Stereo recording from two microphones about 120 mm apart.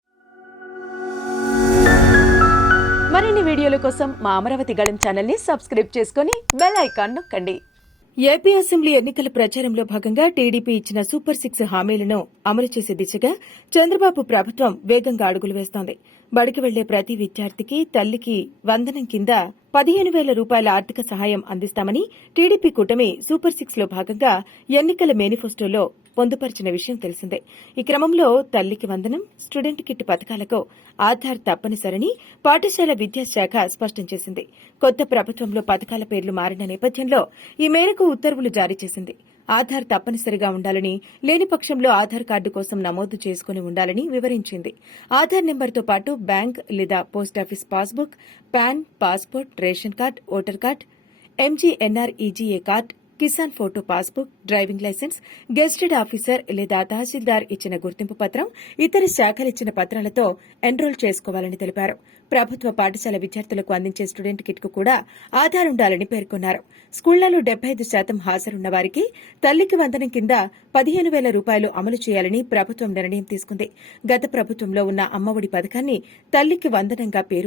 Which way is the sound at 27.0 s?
30° left (ahead or behind).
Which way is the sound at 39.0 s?
35° left (ahead or behind).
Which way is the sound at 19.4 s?
25° left (ahead or behind).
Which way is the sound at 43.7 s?
35° left (ahead or behind).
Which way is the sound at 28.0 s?
15° left (ahead or behind).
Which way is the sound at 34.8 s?
20° left (ahead or behind).